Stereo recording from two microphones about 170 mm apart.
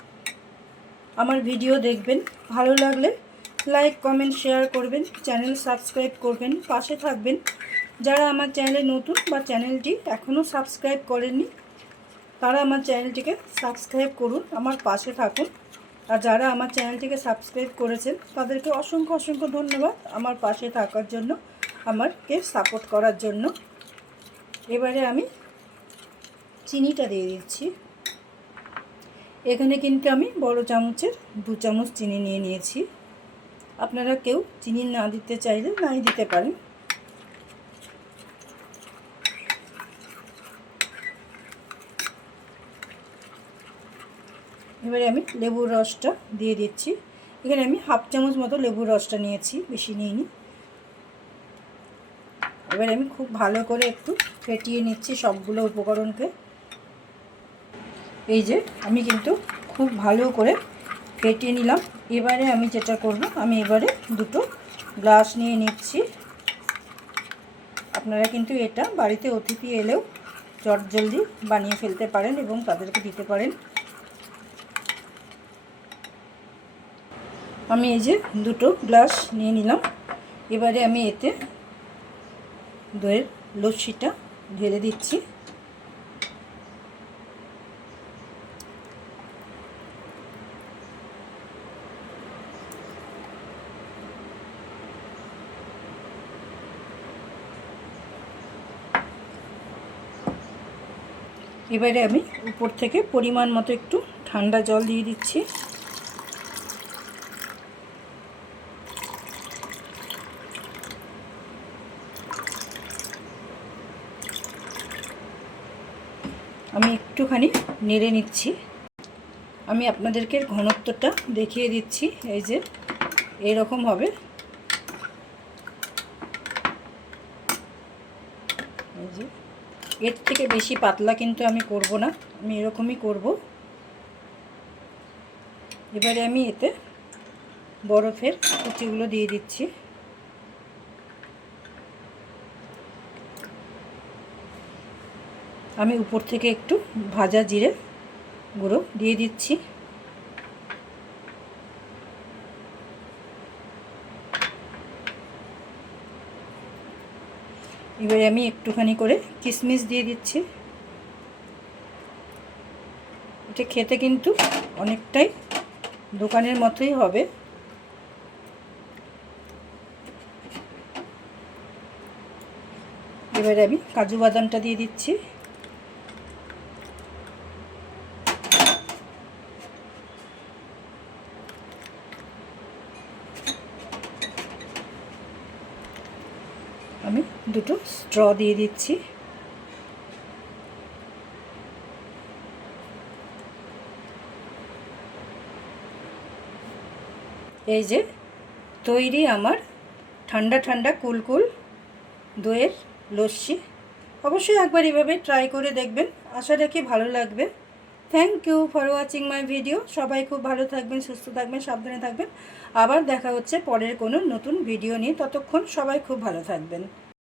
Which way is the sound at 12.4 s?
10° right (ahead or behind).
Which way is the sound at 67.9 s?
10° right (ahead or behind).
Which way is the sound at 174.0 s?
10° right (ahead or behind).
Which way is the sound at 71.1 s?
5° right (ahead or behind).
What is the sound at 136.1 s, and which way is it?
Speech, 10° right (ahead or behind).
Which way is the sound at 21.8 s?
10° right (ahead or behind).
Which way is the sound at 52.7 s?
10° right (ahead or behind).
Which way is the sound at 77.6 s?
5° right (ahead or behind).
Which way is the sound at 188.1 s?
10° right (ahead or behind).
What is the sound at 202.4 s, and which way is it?
Speech, 5° right (ahead or behind).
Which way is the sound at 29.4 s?
15° right (ahead or behind).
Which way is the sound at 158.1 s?
10° right (ahead or behind).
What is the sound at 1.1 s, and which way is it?
Speech, 5° right (ahead or behind).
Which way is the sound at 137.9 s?
10° right (ahead or behind).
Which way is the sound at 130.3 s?
Centre (ahead or behind).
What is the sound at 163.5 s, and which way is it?
Speech, 10° right (ahead or behind).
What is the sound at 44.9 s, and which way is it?
Speech, 20° right (ahead or behind).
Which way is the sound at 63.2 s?
5° right (ahead or behind).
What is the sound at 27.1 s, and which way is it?
Speech, 20° right (ahead or behind).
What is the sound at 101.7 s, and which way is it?
A woman's voice, 5° right (ahead or behind).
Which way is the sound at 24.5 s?
10° right (ahead or behind).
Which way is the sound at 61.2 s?
5° right (ahead or behind).